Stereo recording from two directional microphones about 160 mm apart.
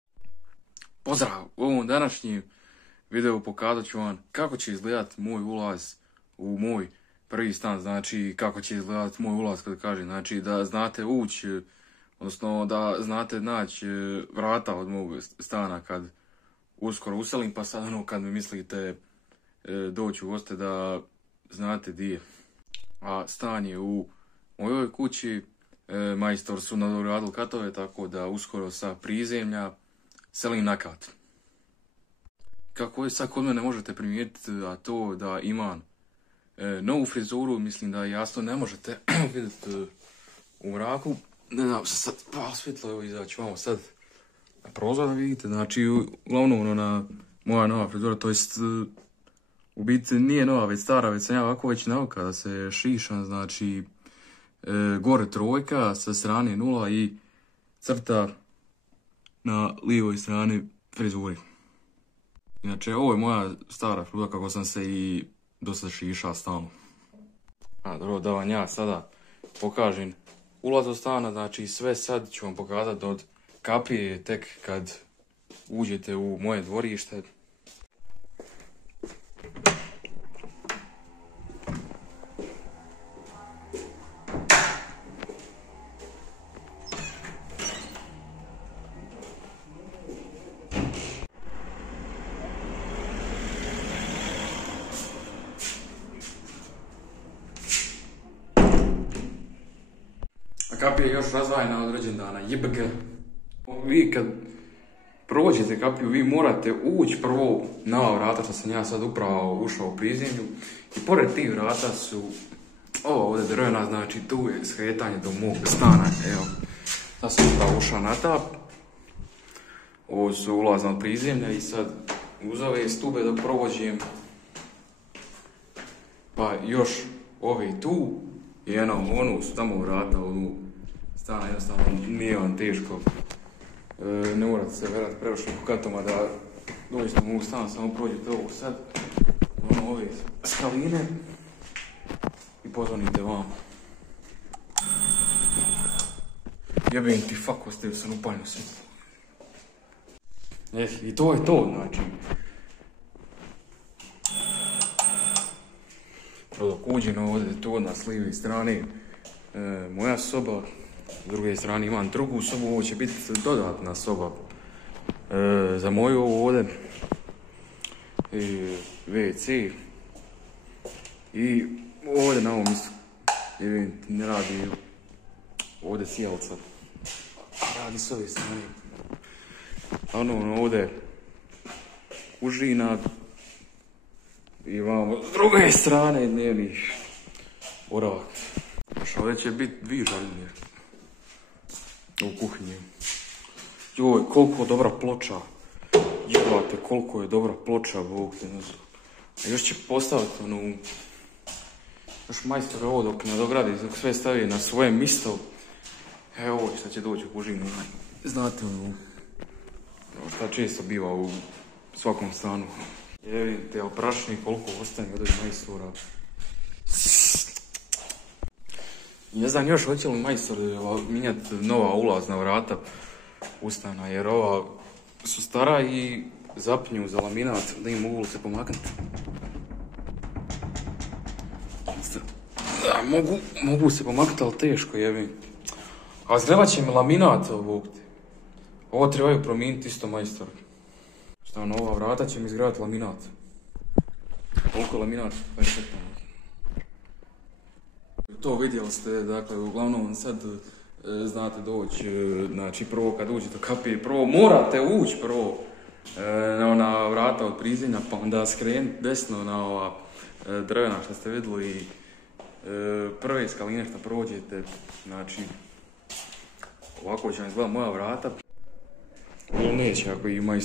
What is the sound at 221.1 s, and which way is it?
Speech, 15° right (ahead or behind).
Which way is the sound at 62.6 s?
Centre (ahead or behind).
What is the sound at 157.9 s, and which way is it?
Speech, 15° right (ahead or behind).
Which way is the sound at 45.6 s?
Centre (ahead or behind).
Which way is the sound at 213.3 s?
15° right (ahead or behind).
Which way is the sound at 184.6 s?
15° right (ahead or behind).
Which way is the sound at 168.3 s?
15° right (ahead or behind).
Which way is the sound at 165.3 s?
20° right (ahead or behind).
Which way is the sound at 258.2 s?
35° right (ahead or behind).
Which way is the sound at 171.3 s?
15° right (ahead or behind).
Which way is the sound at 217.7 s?
5° right (ahead or behind).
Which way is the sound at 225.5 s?
5° right (ahead or behind).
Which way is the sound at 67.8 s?
5° right (ahead or behind).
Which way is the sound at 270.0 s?
25° right (ahead or behind).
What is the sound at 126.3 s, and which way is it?
A man's voice, centre (ahead or behind).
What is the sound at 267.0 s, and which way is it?
Speech, 15° right (ahead or behind).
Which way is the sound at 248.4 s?
30° right (ahead or behind).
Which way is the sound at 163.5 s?
20° right (ahead or behind).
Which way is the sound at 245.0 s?
20° right (ahead or behind).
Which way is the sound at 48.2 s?
5° right (ahead or behind).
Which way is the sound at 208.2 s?
20° right (ahead or behind).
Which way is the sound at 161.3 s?
25° right (ahead or behind).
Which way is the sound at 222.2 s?
10° left (ahead or behind).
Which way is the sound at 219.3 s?
15° right (ahead or behind).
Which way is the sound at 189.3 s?
10° right (ahead or behind).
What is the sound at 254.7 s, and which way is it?
A man's voice, 20° right (ahead or behind).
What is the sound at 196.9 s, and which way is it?
Speech, 15° right (ahead or behind).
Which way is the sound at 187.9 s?
25° right (ahead or behind).